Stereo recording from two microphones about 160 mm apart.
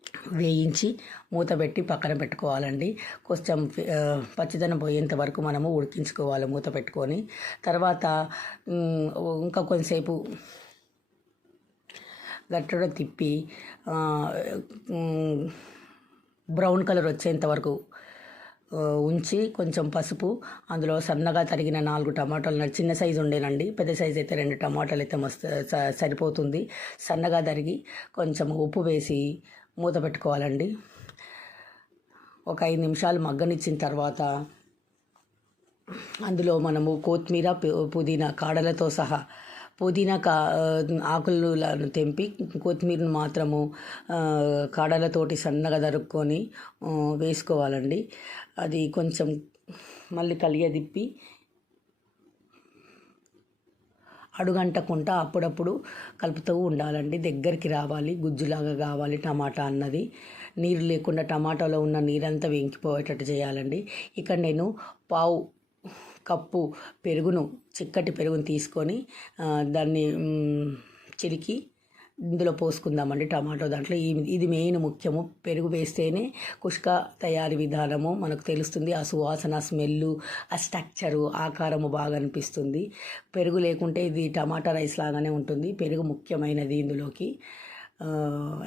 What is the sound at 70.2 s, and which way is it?
Speech, 5° right (ahead or behind).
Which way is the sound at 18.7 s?
10° left (ahead or behind).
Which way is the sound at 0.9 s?
10° left (ahead or behind).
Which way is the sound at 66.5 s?
5° left (ahead or behind).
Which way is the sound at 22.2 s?
10° left (ahead or behind).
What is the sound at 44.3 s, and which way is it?
Speech, 10° left (ahead or behind).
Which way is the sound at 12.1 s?
20° left (ahead or behind).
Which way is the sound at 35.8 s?
20° left (ahead or behind).